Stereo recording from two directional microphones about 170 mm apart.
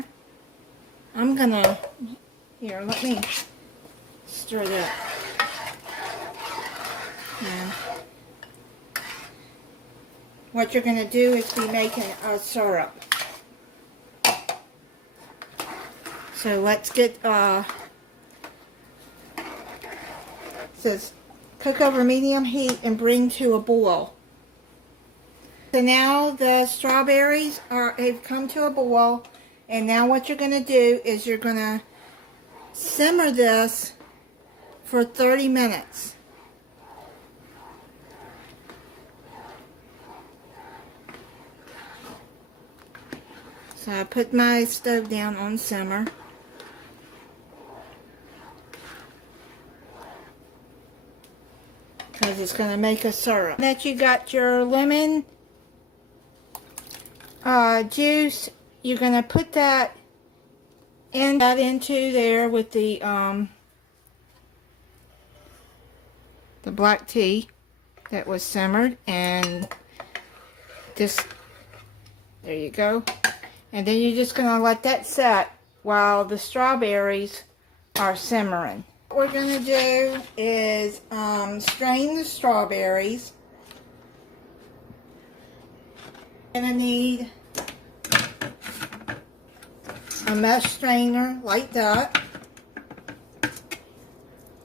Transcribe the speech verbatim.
I'm gonna, here, let me stir that. And what you're gonna do is be making a syrup. So let's get, uh, it says cook over medium heat and bring to a boil. So now the strawberries are have come to a boil, and now what you're going to do is you're going to simmer this for thirty minutes. So I put my stove down on simmer. Because it's going to make a syrup. That you got your lemon uh, juice, you're going to put that in that into there with the um, the black tea that was simmered, and just there you go. And then you're just going to let that set while the strawberries are simmering. What we're going to do is um, strain the strawberries. You're going to need a mesh strainer like that.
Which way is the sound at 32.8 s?
50° right (ahead or behind).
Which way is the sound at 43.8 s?
60° right (ahead or behind).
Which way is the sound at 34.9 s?
65° right (ahead or behind).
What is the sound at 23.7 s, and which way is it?
Speech, 65° right (ahead or behind).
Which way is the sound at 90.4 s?
25° left (ahead or behind).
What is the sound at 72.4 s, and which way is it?
Speech, 50° left (ahead or behind).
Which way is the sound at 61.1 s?
15° left (ahead or behind).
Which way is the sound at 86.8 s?
15° right (ahead or behind).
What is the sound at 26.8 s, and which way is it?
Speech, 60° right (ahead or behind).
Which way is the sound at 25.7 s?
40° right (ahead or behind).